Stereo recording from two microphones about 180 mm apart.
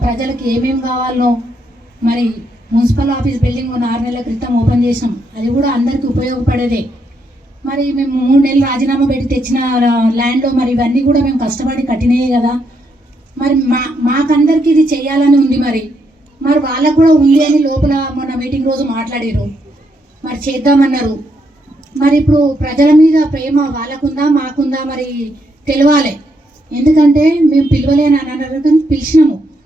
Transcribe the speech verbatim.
ప్రజలకు ఏమేమి కావాలో మరి మున్సిపల్ ఆఫీస్ బిల్డింగ్ ఉన్న ఆరు నెలల క్రితం ఓపెన్ చేసినాం, అది కూడా అందరికీ ఉపయోగపడేదే. మరి మేము మూడు నెలలు రాజీనామా పెట్టి తెచ్చిన ల్యాండ్లో మరి ఇవన్నీ కూడా మేము కష్టపడి కట్టినాయి కదా, మరి మా మాకందరికి ఇది చేయాలని ఉంది. మరి మరి వాళ్ళకు కూడా ఉంది అని లోపల మొన్న మీటింగ్ రోజు మాట్లాడారు, మరి చేద్దామన్నారు. మరి ఇప్పుడు ప్రజల మీద ప్రేమ వాళ్ళకుందా మాకుందా మరి తెలియాలి. ఎందుకంటే మేము పిలవలేని అని అన్నారు కానీ పిలిచినాము.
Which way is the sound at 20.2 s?
55° right (ahead or behind).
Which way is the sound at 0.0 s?
55° right (ahead or behind).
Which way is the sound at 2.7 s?
55° right (ahead or behind).